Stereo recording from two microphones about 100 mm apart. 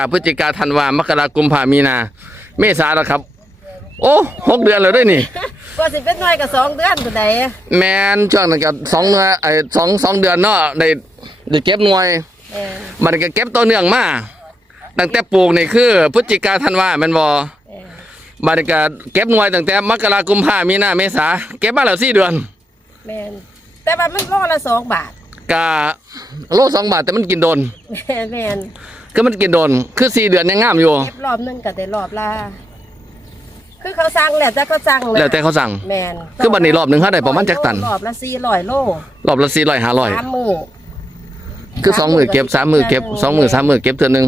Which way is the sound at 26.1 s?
40° right (ahead or behind).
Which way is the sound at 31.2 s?
25° left (ahead or behind).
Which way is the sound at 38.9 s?
10° right (ahead or behind).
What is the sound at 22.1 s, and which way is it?
Speech, 15° right (ahead or behind).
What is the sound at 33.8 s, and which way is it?
Speech, 20° left (ahead or behind).